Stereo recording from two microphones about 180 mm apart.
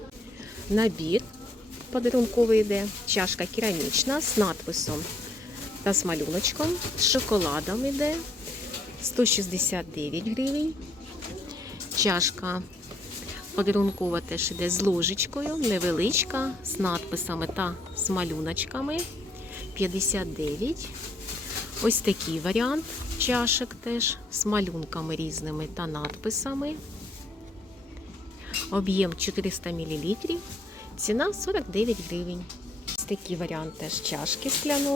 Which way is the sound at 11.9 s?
20° right (ahead or behind).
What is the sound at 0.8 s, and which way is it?
Speech, 20° right (ahead or behind).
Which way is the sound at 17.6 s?
10° right (ahead or behind).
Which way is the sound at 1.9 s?
15° right (ahead or behind).